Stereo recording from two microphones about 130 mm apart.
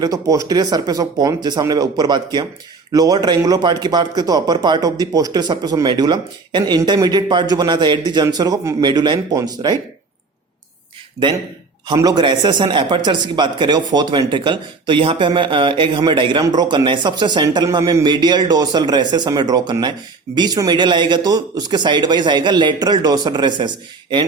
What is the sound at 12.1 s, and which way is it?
A man's voice, 35° right (ahead or behind).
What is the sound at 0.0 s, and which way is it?
Speech, 30° right (ahead or behind).